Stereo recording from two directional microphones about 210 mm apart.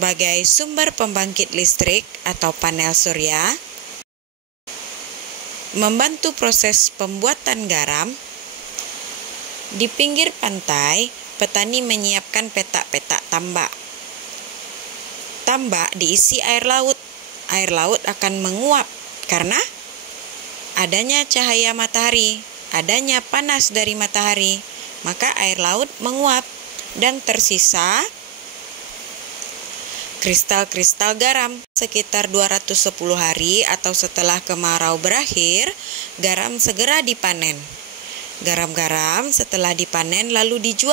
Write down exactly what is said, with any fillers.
sebagai sumber pembangkit listrik atau panel surya, membantu proses pembuatan garam. Di pinggir pantai, petani menyiapkan petak-petak tambak. Tambak diisi air laut. Air laut akan menguap karena adanya cahaya matahari, adanya panas dari matahari, maka air laut menguap dan tersisa kristal-kristal garam. Sekitar dua ratus sepuluh hari atau setelah kemarau berakhir, garam segera dipanen. Garam-garam setelah dipanen lalu dijual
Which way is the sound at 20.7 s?
40° right (ahead or behind).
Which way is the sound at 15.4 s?
40° right (ahead or behind).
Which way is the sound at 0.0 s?
40° right (ahead or behind).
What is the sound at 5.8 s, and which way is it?
A woman's voice, 40° right (ahead or behind).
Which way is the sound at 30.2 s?
40° right (ahead or behind).